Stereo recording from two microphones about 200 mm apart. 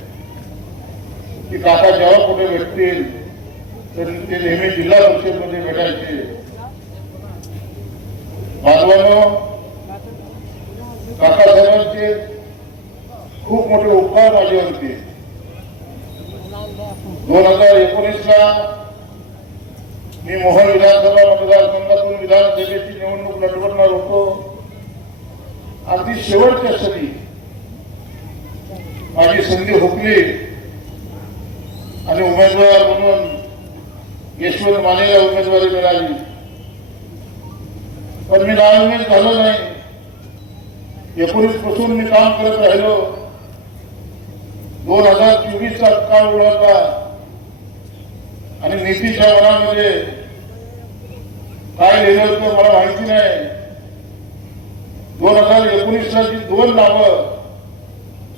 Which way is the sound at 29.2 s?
55° right (ahead or behind).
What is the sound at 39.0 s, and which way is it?
A man's voice, 45° right (ahead or behind).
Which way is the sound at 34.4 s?
50° right (ahead or behind).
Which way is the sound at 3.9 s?
55° right (ahead or behind).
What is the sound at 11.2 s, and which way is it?
A man's voice, 50° right (ahead or behind).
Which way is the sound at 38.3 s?
50° right (ahead or behind).